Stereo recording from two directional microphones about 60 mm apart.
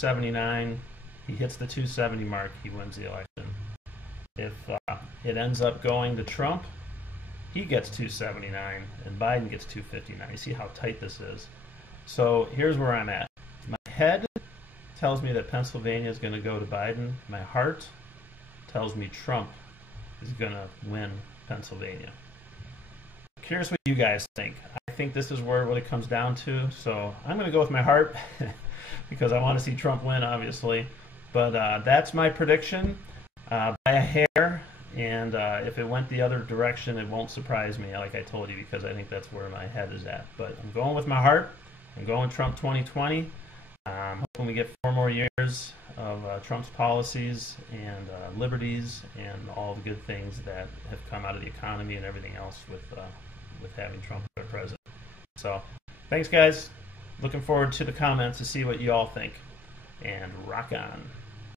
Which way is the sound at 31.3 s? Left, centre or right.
Left.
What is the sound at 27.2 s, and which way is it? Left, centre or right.
Speech, left.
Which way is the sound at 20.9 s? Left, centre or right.
Right.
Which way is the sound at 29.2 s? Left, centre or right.
Left.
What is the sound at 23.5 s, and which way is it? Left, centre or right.
Speech, left.